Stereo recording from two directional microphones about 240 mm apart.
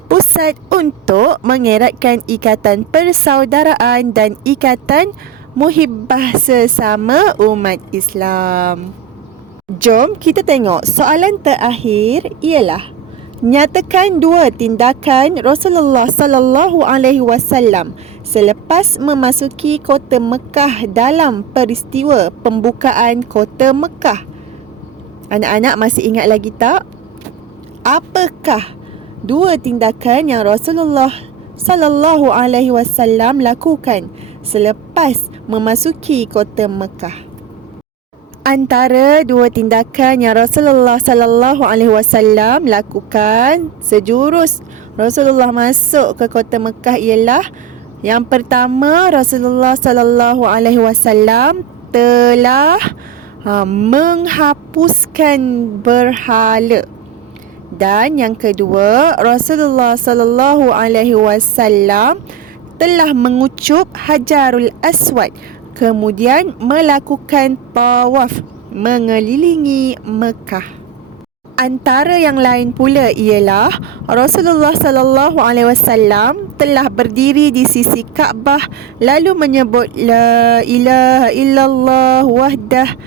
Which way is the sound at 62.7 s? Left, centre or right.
Right.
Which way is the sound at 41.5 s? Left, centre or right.
Right.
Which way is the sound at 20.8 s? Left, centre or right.
Right.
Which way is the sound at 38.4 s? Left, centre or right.
Right.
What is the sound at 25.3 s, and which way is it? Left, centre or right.
A woman's voice, right.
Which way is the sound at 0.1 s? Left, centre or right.
Right.